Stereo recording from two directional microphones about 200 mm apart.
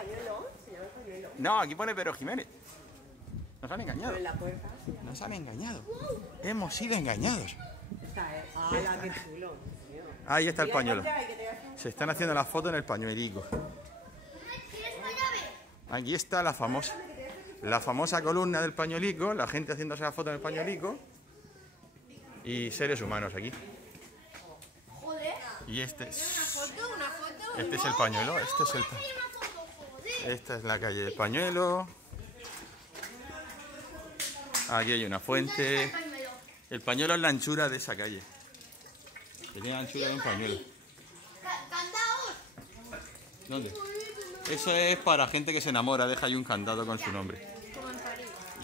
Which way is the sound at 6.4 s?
15° left (ahead or behind).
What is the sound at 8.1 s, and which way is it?
Speech, 45° right (ahead or behind).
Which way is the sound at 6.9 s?
30° left (ahead or behind).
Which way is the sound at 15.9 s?
20° left (ahead or behind).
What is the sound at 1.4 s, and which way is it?
Speech, 5° left (ahead or behind).